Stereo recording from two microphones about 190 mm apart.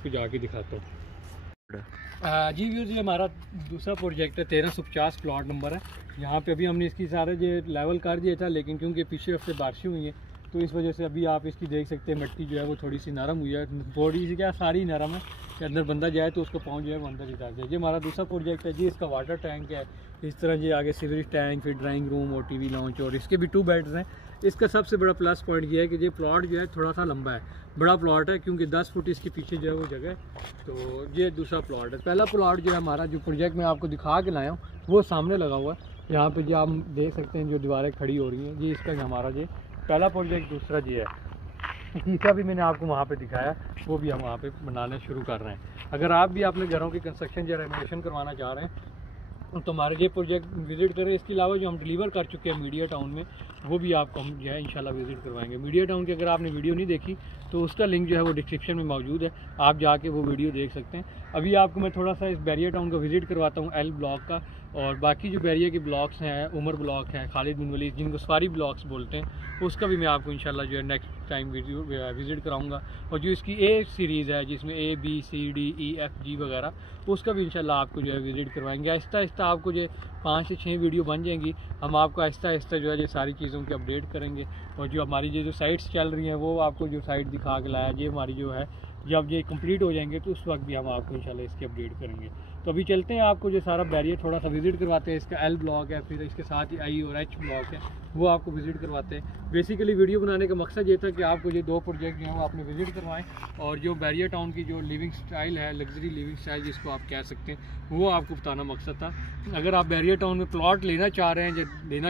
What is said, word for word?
कुछ आके दिखाता हूँ जी व्यूज। ये हमारा दूसरा प्रोजेक्ट है, तेरह सौ पचास प्लॉट नंबर है। यहाँ पे अभी हमने इसकी सारे जो लेवल कर दिया था, लेकिन क्योंकि पिछले हफ्ते बारिशें हुई हैं तो इस वजह से अभी आप इसकी देख सकते हैं मिट्टी जो है वो थोड़ी सी नरम हुई है, थोड़ी सी क्या सारी नरम है कि अंदर बंदा जाए तो उसको पाँव जो है वो अंदर ही डाल जाए। ये हमारा दूसरा प्रोजेक्ट है जी। इसका वाटर टैंक है इस तरह जी, आगे सीवरेज टैंक, फिर ड्राइंग रूम और टीवी लॉन्च, और इसके भी टू बेड्स हैं। इसका सबसे बड़ा प्लस पॉइंट ये है कि ये प्लॉट जो है थोड़ा सा लंबा है, बड़ा प्लॉट है क्योंकि दस फुट इसके पीछे जो है वो जगह है। तो ये दूसरा प्लॉट है। पहला प्लॉट जो है हमारा, जो प्रोजेक्ट मैं आपको दिखा के लाया हूँ वो सामने लगा हुआ है। यहाँ पे जो आप देख सकते हैं जो दीवारें खड़ी हो रही हैं जी, इसका हमारा जो पहला प्रोजेक्ट। दूसरा जी है तीसरा भी मैंने आपको वहाँ पे दिखाया, वो भी हम वहाँ पे बनाने शुरू कर रहे हैं। अगर आप भी अपने घरों की कंस्ट्रक्शन या रेनोवेशन करवाना चाह रहे हैं तो हमारे ये प्रोजेक्ट विज़िट करें। इसके अलावा जो हम डिलीवर कर चुके हैं मीडिया टाउन में, वो भी आपको हम जो है इंशाल्लाह विज़िट करवाएंगे। मीडिया टाउन की अगर आपने वीडियो नहीं देखी तो उसका लिंक जो है वो डिस्क्रिप्शन में मौजूद है, आप जाके वो वीडियो देख सकते हैं। अभी आपको मैं थोड़ा सा इस बैरिया टाउन का विज़िट करवाता हूँ, एल ब्लॉक का, और बाकी जो बैरिया के ब्लॉक्स हैं, उमर ब्लॉक है, खालिद बिन वलीद जिनको सवारी ब्लॉक्स बोलते हैं, उसका भी मैं आपको इंशाल्लाह जो है नेक्स्ट टाइम वीडियो विज़िट कराऊंगा। और जो इसकी ए सीरीज़ है जिसमें A B C D E F G वगैरह, उसका भी इंशाल्लाह आपको जो है विज़िट करवाएंगे। आहिस्ता आहिस्ता आपको जो पाँच से छः वीडियो बन जाएंगी, हम आपको आहिस्ता आहिस्ता जो है ये सारी चीज़ों की अपडेट करेंगे। और जो हमारी ये जो साइट्स चल रही हैं वो आपको जो साइट दिखा के लाया, ये हमारी जो है जब ये कंप्लीट हो जाएंगे तो उस वक्त भी हम आपको इंशाल्लाह इसकी अपडेट करेंगे। तो अभी चलते हैं, आपको जो सारा बैरियर थोड़ा सा विज़िट करवाते हैं। इसका एल ब्लॉक है, फिर इसके साथ ही आई और एच ब्लॉक है, वो आपको विज़िट करवाते हैं। बेसिकली वीडियो बनाने का मकसद ये था कि आपको ये दो प्रोजेक्ट जो है वो आपने विज़िट करवाएं, और जो बैरिया टाउन की जो लिविंग स्टाइल है, लग्जरी लिविंग स्टाइल जिसको आप कह सकते हैं, वो आपको बताना मकसद था। अगर आप बैरिया टाउन में प्लॉट लेना चाह रहे हैं या लेना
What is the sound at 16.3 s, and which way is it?
Speech, 35° left (ahead or behind).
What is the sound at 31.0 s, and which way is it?
Speech, 70° left (ahead or behind).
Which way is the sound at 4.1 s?
55° left (ahead or behind).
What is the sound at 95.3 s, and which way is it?
Speech, 65° left (ahead or behind).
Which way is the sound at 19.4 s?
30° left (ahead or behind).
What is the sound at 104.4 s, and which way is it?
Speech, 50° left (ahead or behind).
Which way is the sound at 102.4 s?
20° left (ahead or behind).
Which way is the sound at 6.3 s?
65° left (ahead or behind).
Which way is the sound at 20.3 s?
90° left.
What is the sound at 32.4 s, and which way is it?
Speech, 90° left.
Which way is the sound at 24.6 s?
90° left.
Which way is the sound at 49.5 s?
35° left (ahead or behind).